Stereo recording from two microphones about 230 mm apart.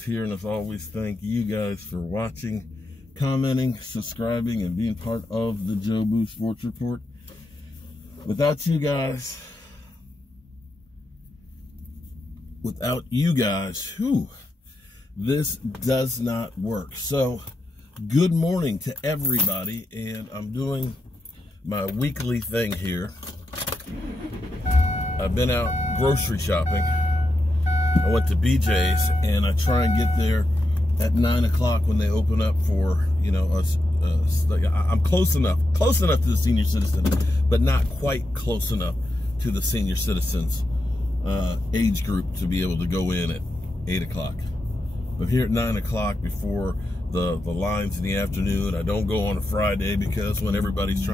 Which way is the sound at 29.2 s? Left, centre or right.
Centre.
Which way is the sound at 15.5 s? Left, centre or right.
Centre.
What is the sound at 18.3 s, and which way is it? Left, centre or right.
Speech, centre.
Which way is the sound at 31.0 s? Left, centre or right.
Centre.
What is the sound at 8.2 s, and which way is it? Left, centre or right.
Speech, centre.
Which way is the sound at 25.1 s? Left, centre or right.
Centre.